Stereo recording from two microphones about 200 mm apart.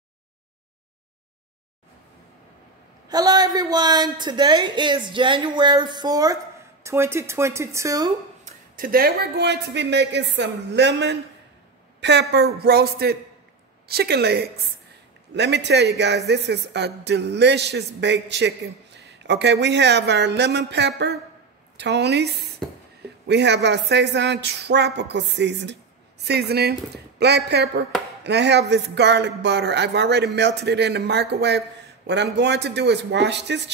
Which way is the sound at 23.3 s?
60° right (ahead or behind).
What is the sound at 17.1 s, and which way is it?
Speech, 60° right (ahead or behind).